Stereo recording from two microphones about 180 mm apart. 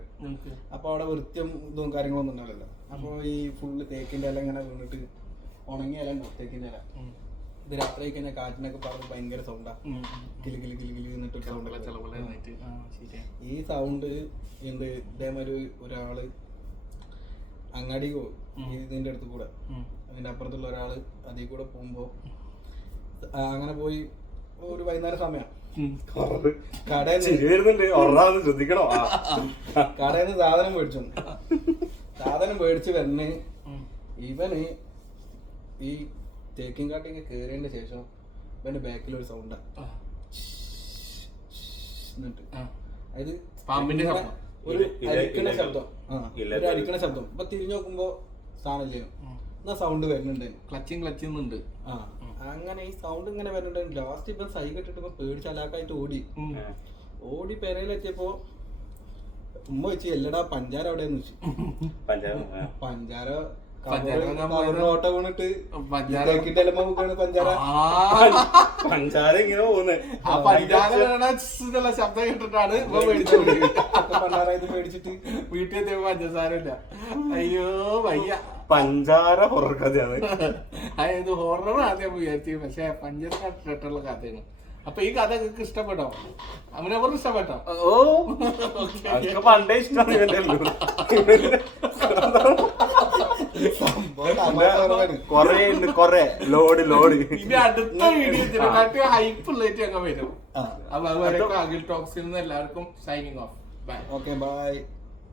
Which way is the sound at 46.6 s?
30° right (ahead or behind).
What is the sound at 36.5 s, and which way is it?
Speech, 25° right (ahead or behind).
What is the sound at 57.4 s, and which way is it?
Speech, 25° right (ahead or behind).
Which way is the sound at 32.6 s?
20° right (ahead or behind).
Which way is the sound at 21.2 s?
25° right (ahead or behind).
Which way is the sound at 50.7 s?
5° right (ahead or behind).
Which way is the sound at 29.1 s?
10° right (ahead or behind).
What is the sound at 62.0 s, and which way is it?
A man's voice, 20° left (ahead or behind).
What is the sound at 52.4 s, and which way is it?
Speech, 25° right (ahead or behind).